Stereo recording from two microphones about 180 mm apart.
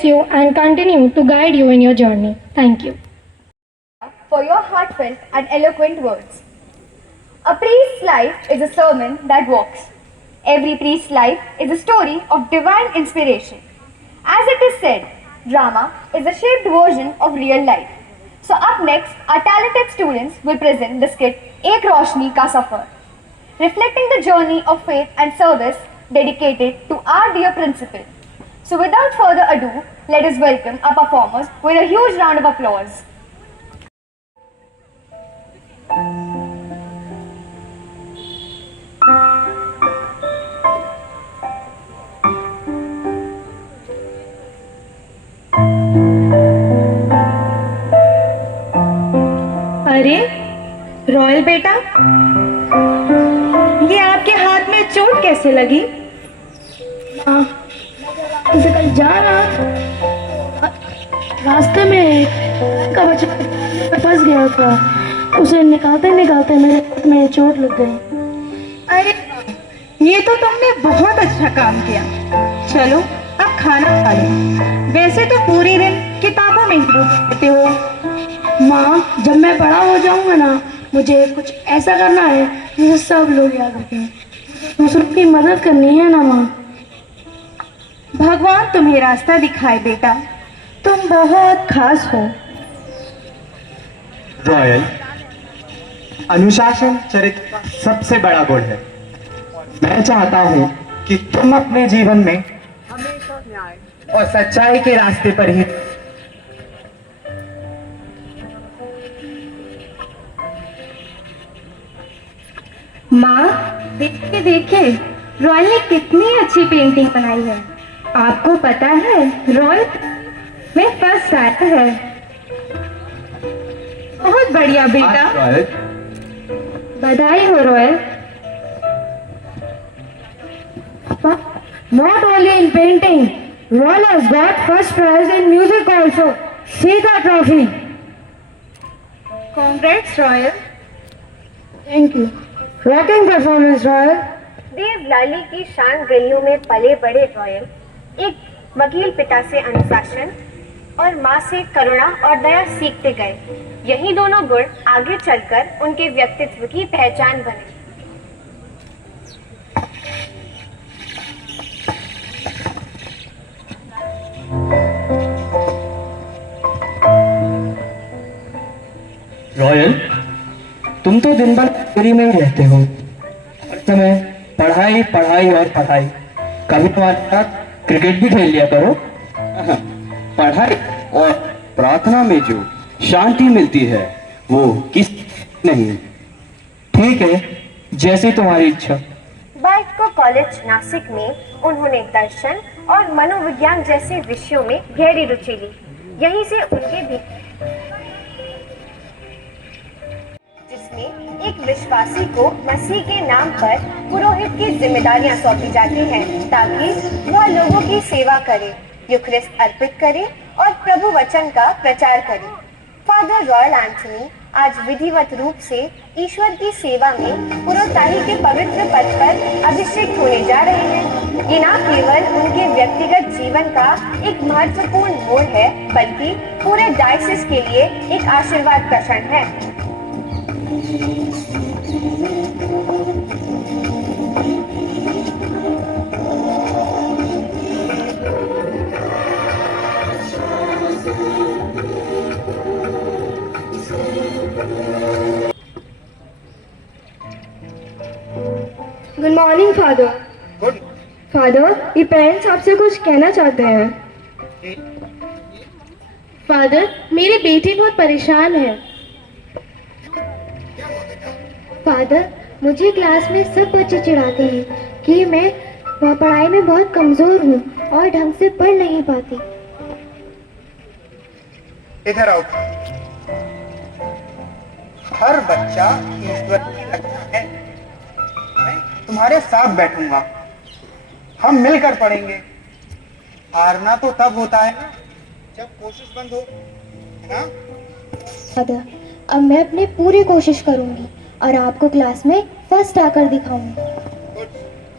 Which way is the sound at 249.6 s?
45° left (ahead or behind).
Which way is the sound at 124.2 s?
60° left (ahead or behind).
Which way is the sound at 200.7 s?
55° left (ahead or behind).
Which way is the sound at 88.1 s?
75° left (ahead or behind).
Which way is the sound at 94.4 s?
80° left.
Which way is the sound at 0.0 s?
30° right (ahead or behind).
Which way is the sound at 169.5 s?
65° left (ahead or behind).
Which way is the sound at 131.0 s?
60° left (ahead or behind).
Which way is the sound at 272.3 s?
50° left (ahead or behind).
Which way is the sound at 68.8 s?
75° left (ahead or behind).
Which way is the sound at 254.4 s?
55° left (ahead or behind).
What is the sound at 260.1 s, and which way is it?
Music, 55° left (ahead or behind).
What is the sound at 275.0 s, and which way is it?
Speech, 55° left (ahead or behind).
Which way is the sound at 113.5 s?
60° left (ahead or behind).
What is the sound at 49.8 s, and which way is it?
Music, 60° left (ahead or behind).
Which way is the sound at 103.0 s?
55° left (ahead or behind).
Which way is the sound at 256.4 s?
55° left (ahead or behind).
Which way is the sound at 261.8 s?
50° left (ahead or behind).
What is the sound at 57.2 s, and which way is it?
Music, 75° left (ahead or behind).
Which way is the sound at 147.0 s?
65° left (ahead or behind).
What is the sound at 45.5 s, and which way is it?
Music, 65° left (ahead or behind).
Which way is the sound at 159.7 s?
70° left (ahead or behind).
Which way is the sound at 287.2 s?
55° left (ahead or behind).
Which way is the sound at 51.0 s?
50° left (ahead or behind).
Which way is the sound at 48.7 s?
45° left (ahead or behind).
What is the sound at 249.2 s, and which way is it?
Speech, 40° left (ahead or behind).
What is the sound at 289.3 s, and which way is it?
A woman's voice, 55° left (ahead or behind).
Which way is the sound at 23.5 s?
30° right (ahead or behind).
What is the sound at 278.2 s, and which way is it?
Music, 55° left (ahead or behind).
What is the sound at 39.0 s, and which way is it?
Music, 70° left (ahead or behind).